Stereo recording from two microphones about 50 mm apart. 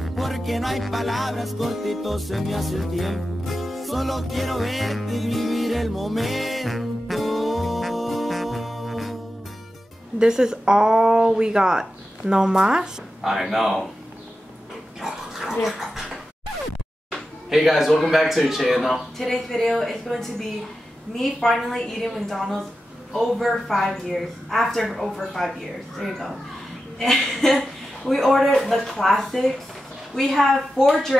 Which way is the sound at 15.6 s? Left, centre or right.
Centre.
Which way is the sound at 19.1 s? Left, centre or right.
Centre.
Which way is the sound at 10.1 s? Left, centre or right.
Centre.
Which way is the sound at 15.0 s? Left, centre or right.
Centre.